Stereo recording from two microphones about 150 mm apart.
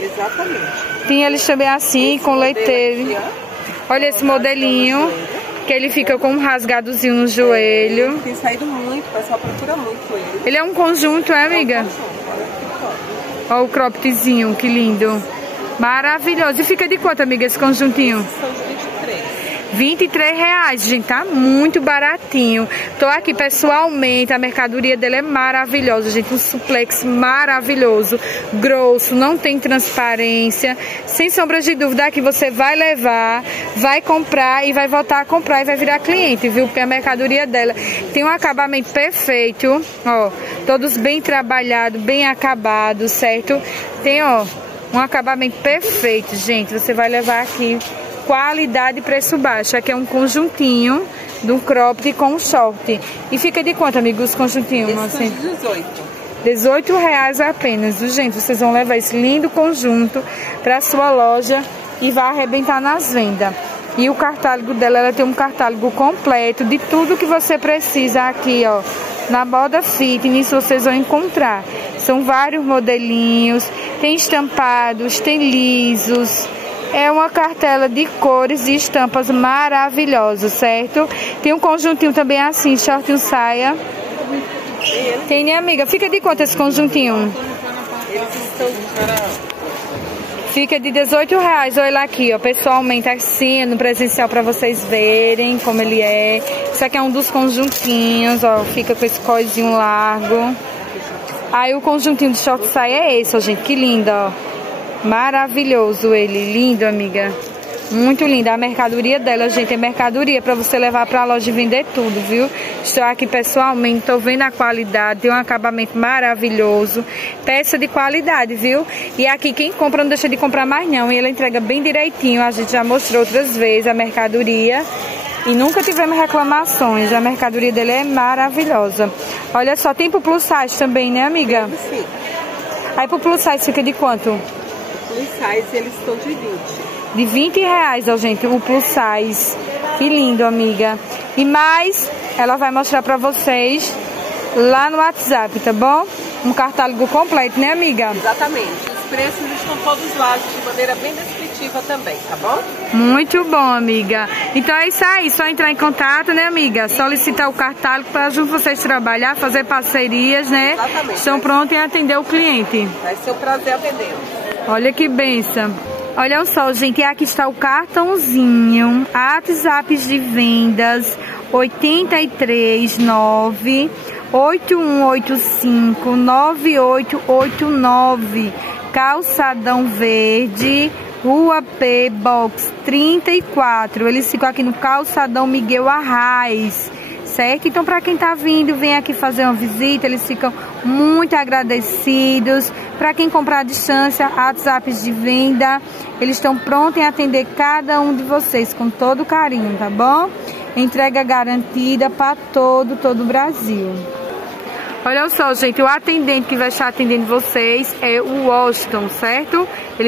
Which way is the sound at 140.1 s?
15° left (ahead or behind).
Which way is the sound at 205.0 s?
15° left (ahead or behind).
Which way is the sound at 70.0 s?
10° left (ahead or behind).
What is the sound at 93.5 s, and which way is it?
Speech, 10° left (ahead or behind).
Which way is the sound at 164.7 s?
10° left (ahead or behind).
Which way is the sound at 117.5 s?
5° left (ahead or behind).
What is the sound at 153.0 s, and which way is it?
Speech, 10° left (ahead or behind).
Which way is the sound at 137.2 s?
10° left (ahead or behind).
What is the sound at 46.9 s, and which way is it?
Speech, 15° left (ahead or behind).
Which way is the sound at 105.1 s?
5° left (ahead or behind).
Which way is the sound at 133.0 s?
10° left (ahead or behind).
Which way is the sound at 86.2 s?
5° left (ahead or behind).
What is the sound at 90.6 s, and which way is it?
Speech, 10° left (ahead or behind).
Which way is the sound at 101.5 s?
10° left (ahead or behind).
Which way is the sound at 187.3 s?
15° left (ahead or behind).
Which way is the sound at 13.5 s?
10° left (ahead or behind).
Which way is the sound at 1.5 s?
Centre (ahead or behind).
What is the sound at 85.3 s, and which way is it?
Speech, 15° left (ahead or behind).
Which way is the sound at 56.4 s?
15° left (ahead or behind).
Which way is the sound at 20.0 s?
15° left (ahead or behind).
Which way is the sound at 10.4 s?
10° left (ahead or behind).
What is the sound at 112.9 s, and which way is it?
Speech, 10° left (ahead or behind).